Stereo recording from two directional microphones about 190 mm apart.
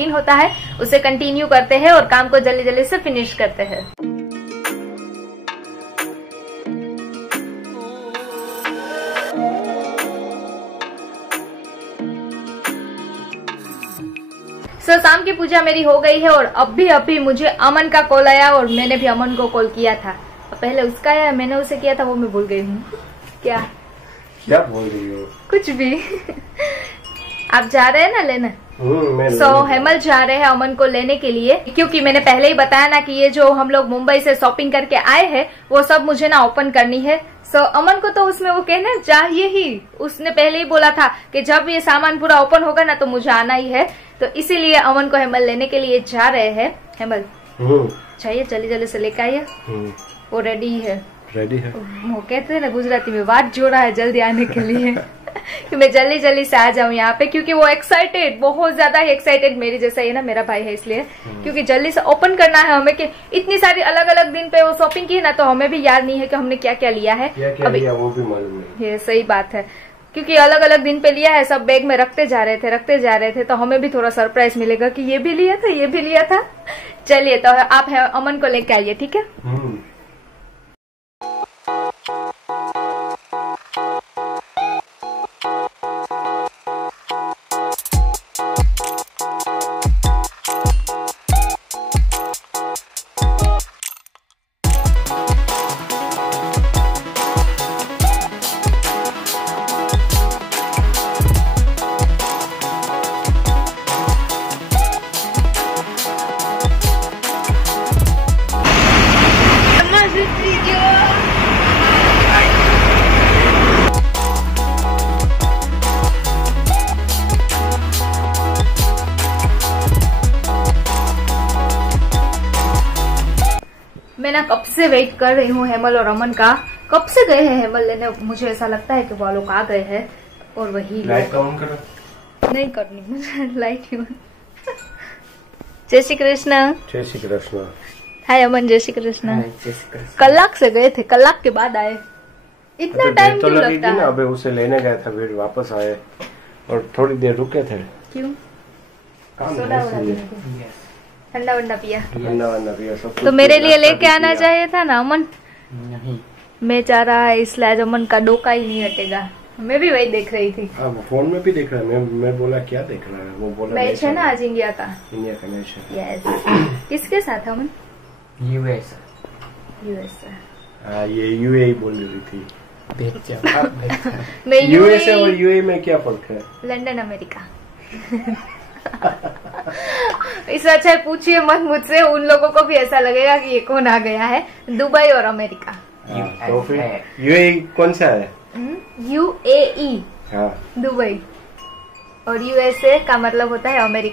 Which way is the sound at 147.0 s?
20° right (ahead or behind).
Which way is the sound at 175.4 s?
55° right (ahead or behind).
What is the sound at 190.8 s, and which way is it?
A woman's voice, 10° right (ahead or behind).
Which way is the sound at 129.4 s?
10° right (ahead or behind).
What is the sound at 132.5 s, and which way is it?
A woman's voice, 15° left (ahead or behind).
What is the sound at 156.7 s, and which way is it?
A woman's voice, 10° right (ahead or behind).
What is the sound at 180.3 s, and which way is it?
A woman's voice, 5° right (ahead or behind).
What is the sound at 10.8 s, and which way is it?
Music, centre (ahead or behind).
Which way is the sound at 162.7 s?
55° right (ahead or behind).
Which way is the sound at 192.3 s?
10° right (ahead or behind).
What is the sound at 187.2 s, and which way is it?
Speech, 50° right (ahead or behind).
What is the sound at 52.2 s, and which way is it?
A woman's voice, centre (ahead or behind).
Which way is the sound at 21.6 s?
10° right (ahead or behind).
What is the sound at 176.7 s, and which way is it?
Speech, 5° right (ahead or behind).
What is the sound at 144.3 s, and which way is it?
Speech, 20° left (ahead or behind).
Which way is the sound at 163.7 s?
15° right (ahead or behind).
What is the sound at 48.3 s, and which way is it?
A woman's voice, 5° right (ahead or behind).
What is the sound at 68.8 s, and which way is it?
A woman's voice, 10° right (ahead or behind).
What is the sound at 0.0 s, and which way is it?
A woman's voice, 10° right (ahead or behind).